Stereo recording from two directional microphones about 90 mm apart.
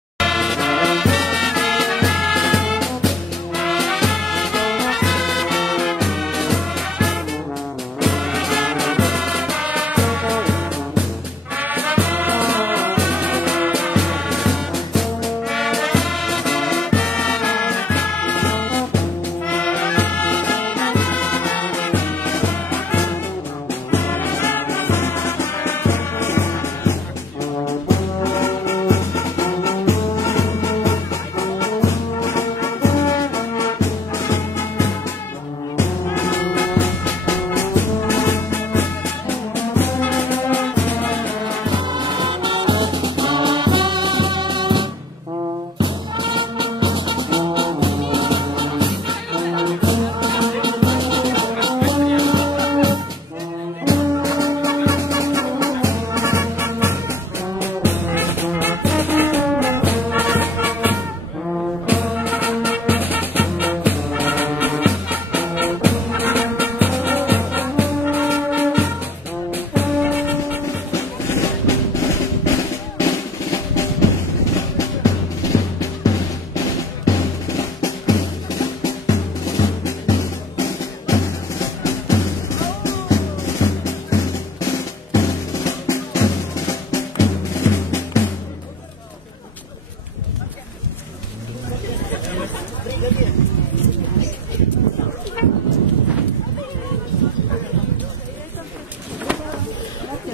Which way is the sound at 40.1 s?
20° left (ahead or behind).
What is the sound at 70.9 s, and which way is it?
Music, 30° left (ahead or behind).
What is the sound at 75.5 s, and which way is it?
Music, 35° left (ahead or behind).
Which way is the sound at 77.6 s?
40° left (ahead or behind).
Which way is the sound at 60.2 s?
20° right (ahead or behind).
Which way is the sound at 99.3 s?
15° right (ahead or behind).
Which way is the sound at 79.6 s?
45° left (ahead or behind).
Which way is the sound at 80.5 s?
35° left (ahead or behind).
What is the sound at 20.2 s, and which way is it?
Music, 20° left (ahead or behind).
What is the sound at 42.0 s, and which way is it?
Music, 60° right (ahead or behind).